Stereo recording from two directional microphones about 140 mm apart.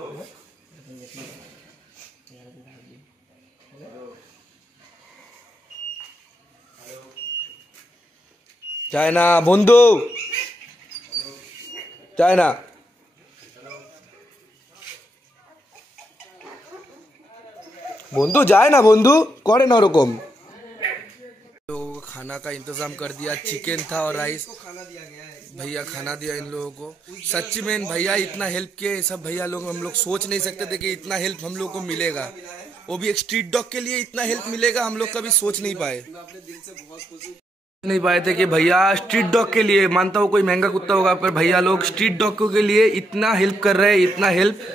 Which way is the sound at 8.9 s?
10° left (ahead or behind).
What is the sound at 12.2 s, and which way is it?
Speech, 10° left (ahead or behind).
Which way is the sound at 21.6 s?
10° left (ahead or behind).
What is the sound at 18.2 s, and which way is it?
Speech, 15° left (ahead or behind).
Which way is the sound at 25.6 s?
5° left (ahead or behind).